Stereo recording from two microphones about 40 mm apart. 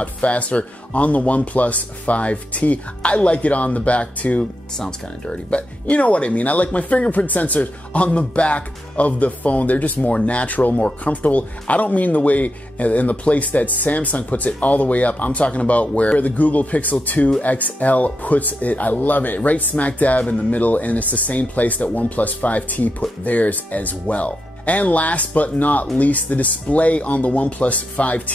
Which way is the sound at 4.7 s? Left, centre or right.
Centre.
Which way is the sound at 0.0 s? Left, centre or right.
Left.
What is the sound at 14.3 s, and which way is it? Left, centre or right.
Speech, left.